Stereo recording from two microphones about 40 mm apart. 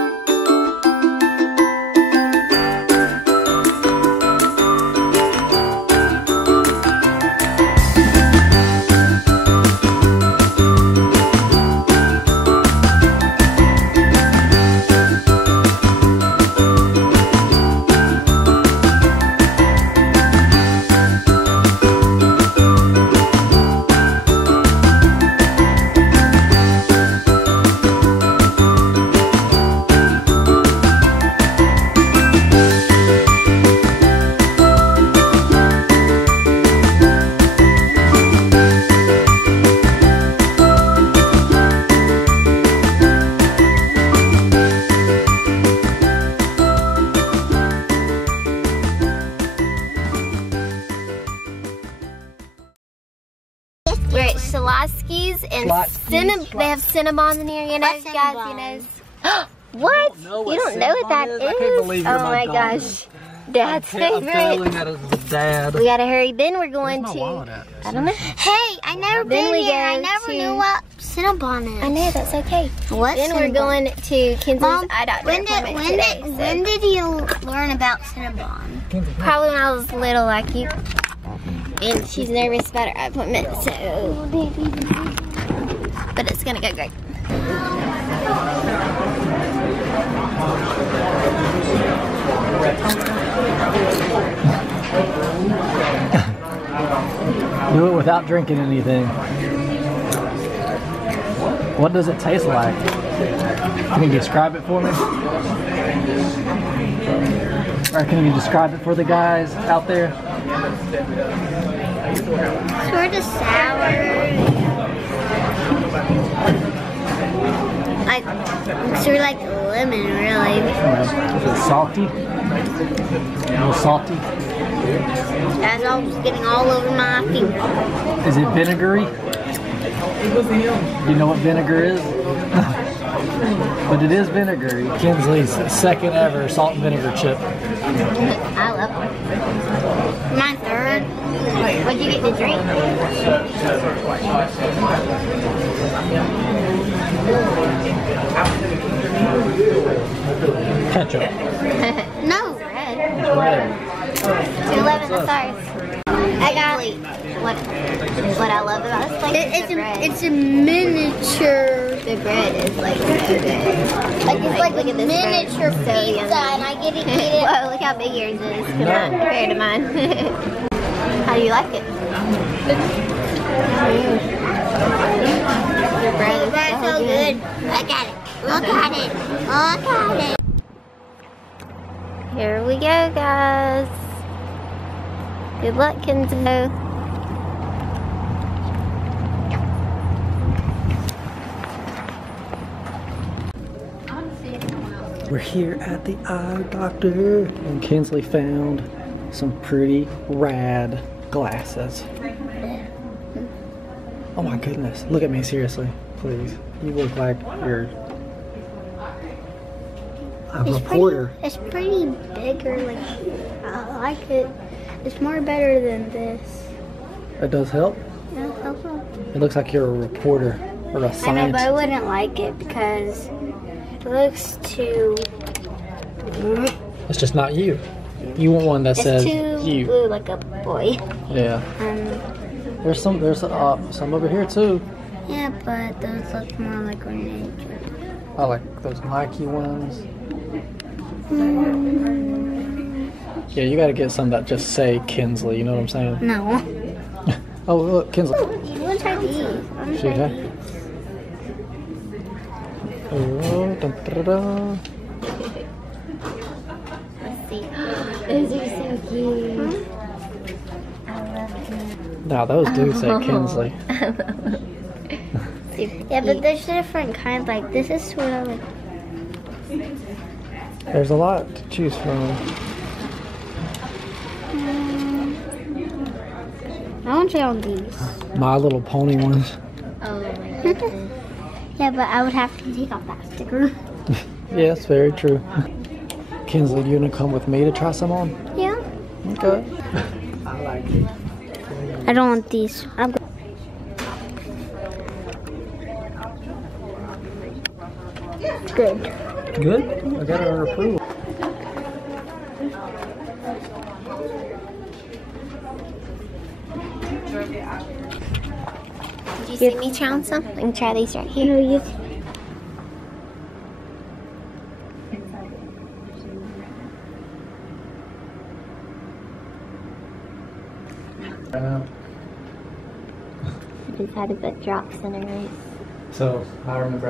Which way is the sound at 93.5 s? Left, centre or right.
Centre.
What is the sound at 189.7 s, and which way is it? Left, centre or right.
Vehicle, centre.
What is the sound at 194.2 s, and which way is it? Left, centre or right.
Music, centre.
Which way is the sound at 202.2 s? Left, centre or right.
Centre.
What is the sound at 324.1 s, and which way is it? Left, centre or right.
A woman's voice, left.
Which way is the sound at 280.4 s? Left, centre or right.
Right.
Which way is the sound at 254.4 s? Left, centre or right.
Centre.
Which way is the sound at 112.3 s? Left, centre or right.
Centre.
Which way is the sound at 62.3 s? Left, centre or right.
Right.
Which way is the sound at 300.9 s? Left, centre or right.
Centre.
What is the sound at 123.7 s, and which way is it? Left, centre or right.
Speech, centre.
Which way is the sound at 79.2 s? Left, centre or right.
Centre.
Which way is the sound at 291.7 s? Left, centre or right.
Centre.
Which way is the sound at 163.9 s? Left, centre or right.
Centre.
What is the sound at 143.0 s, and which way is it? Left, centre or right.
Speech, centre.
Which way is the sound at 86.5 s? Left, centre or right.
Centre.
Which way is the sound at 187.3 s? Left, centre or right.
Centre.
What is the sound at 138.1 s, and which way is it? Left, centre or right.
Speech, left.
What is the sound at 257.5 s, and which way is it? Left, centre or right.
A woman's voice, right.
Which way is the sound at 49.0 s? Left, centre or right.
Centre.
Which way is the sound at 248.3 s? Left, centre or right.
Centre.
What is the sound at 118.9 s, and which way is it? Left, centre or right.
Speech, centre.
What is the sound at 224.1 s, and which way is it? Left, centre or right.
A child's voice, centre.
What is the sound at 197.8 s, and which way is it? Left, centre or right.
Speech, left.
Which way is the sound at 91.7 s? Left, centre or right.
Centre.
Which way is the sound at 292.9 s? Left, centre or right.
Centre.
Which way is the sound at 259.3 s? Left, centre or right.
Centre.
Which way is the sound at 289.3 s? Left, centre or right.
Centre.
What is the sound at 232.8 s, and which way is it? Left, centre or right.
Speech, left.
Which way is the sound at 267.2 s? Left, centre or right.
Right.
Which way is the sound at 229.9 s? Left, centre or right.
Centre.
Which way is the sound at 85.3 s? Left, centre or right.
Left.